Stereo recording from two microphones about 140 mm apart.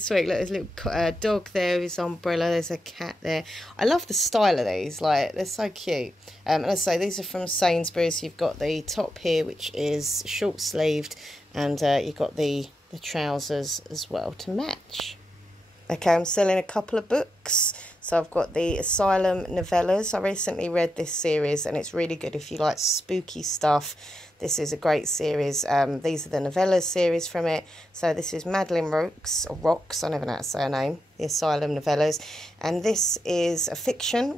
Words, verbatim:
Sweet, look, there's a little uh, dog there with his umbrella. There's a cat there. I love the style of these. Like, they're so cute. Um, and as I say, these are from Sainsbury's. You've got the top here, which is short sleeved, and uh, you've got the the trousers as well to match. Okay, I'm selling a couple of books. So I've got the Asylum novellas. I recently read this series, and it's really good if you like spooky stuff. This is a great series. Um, these are the novellas series from it. So this is Madeline Rooks, or Rocks, I never know how to say her name, the Asylum novellas. And this is a fiction,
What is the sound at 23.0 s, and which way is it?
A woman's voice, centre (ahead or behind).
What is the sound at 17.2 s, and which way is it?
Speech, 5° left (ahead or behind).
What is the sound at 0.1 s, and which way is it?
Speech, centre (ahead or behind).